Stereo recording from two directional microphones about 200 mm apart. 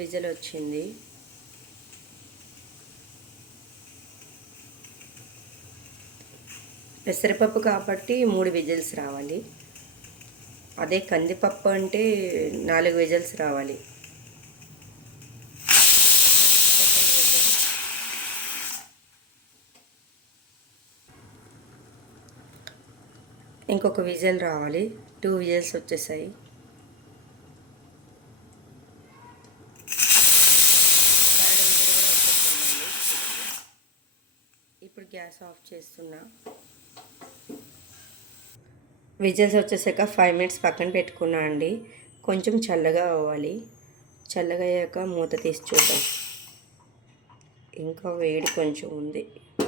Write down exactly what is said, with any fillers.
Whistle వచ్చింది. పెసరపప్పు కాబట్టి మూడు విజిల్స్ రావాలి. అదే కందిపప్పు అంటే నాలుగు విజిల్స్ రావాలి. ఇంకొక విజిల్ రావాలి. టూ విజిల్స్ వచ్చేసాయి. ఇప్పుడు గ్యాస్ ఆఫ్ చేస్తున్నా. విజిల్స్ వచ్చేసాక ఫైవ్ మినిట్స్ పక్కన పెట్టుకున్నా అండి. కొంచెం చల్లగా అవ్వాలి. చల్లగా అయ్యాక మూత తీసి చూద్దాం. ఇంకా వేడి కొంచెం ఉంది.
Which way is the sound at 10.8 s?
50° right (ahead or behind).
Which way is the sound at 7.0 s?
50° right (ahead or behind).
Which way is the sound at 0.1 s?
50° right (ahead or behind).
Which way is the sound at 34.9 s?
55° right (ahead or behind).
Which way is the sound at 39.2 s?
45° right (ahead or behind).